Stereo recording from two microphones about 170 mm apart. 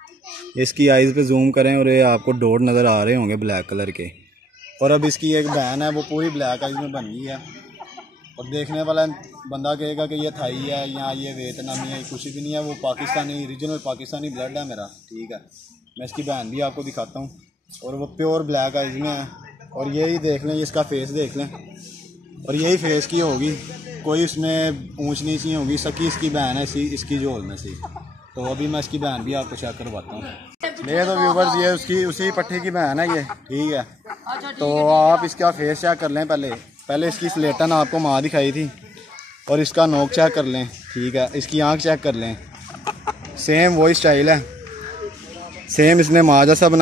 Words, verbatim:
इसकी आइज़ पे जूम करें और ये आपको डॉट नज़र आ रहे होंगे ब्लैक कलर के। और अब इसकी एक बहन है वो पूरी ब्लैक आइज़ में बन गई है और देखने वाला बंदा कहेगा कि ये थाई है या ये वियतनामी है, कुछ भी नहीं है, वो पाकिस्तानी ओरिजिनल पाकिस्तानी ब्लड है मेरा। ठीक है, मैं इसकी बहन भी आपको दिखाता हूँ और वो प्योर ब्लैक आइज़ में है। और यही देख लें, इसका फेस देख लें और यही फेस की होगी, कोई उसमें ऊँच नीच नहीं होगी। सकी इसकी बहन है इसी इसकी झोल में से। तो अभी मैं इसकी बहन भी आपको चेक करवाता हूँ। ये तो व्यूवर्स ये उसकी उसी पट्टी की बहन है ये। ठीक है, तो आप इसका फेस चेक कर लें। पहले पहले इसकी स्लेटन आपको माँ दिखाई थी और इसका नोक चेक कर लें। ठीक है, इसकी आँख चेक कर लें, सेम वही स्टाइल है, सेम इसने माँ जैसा बना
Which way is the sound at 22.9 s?
40° right (ahead or behind).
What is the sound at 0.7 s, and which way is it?
Speech, 70° right (ahead or behind).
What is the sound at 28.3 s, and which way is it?
Speech, 5° right (ahead or behind).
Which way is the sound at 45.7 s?
55° right (ahead or behind).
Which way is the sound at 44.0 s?
45° right (ahead or behind).